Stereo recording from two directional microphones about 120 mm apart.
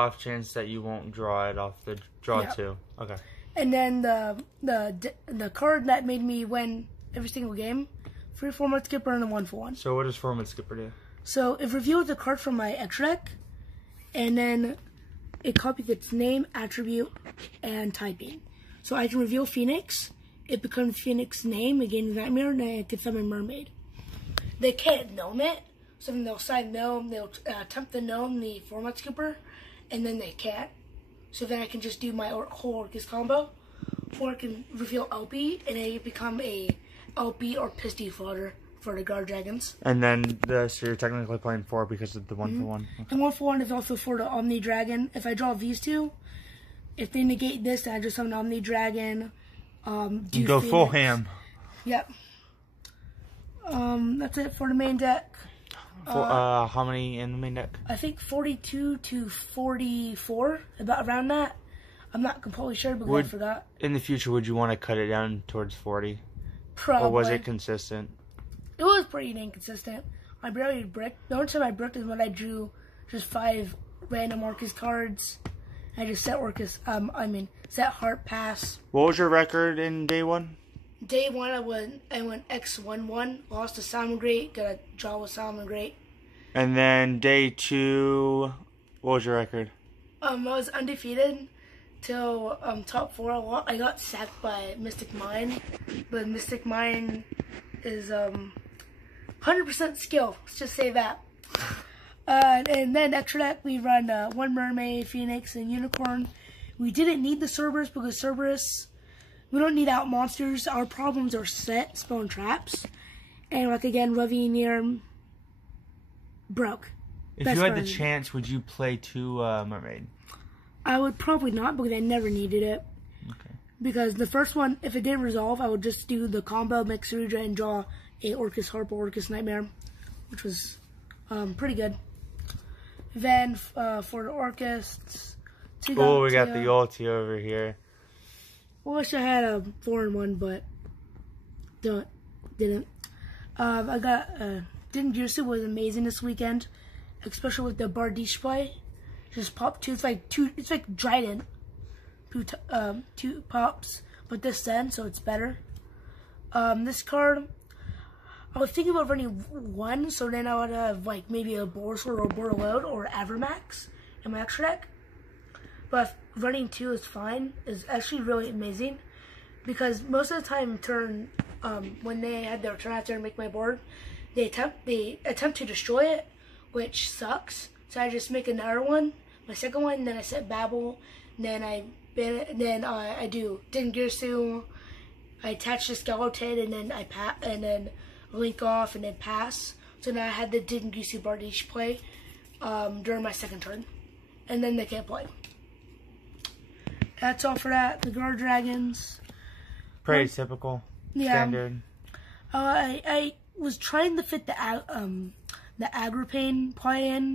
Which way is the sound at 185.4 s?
5° left (ahead or behind).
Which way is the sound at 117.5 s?
Centre (ahead or behind).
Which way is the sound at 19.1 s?
Centre (ahead or behind).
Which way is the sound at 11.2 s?
Centre (ahead or behind).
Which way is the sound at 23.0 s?
15° right (ahead or behind).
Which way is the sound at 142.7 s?
25° right (ahead or behind).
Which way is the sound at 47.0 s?
10° right (ahead or behind).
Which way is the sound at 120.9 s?
15° right (ahead or behind).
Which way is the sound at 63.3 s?
10° right (ahead or behind).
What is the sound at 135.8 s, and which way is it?
Speech, 10° left (ahead or behind).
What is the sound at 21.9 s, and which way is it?
Speech, 15° right (ahead or behind).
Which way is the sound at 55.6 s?
Centre (ahead or behind).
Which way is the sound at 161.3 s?
5° right (ahead or behind).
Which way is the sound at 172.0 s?
Centre (ahead or behind).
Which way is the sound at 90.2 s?
10° left (ahead or behind).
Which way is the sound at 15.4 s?
15° right (ahead or behind).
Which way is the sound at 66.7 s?
15° right (ahead or behind).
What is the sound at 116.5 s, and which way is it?
A woman's voice, 20° right (ahead or behind).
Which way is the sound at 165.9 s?
15° left (ahead or behind).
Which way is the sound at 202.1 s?
10° right (ahead or behind).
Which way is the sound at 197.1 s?
10° left (ahead or behind).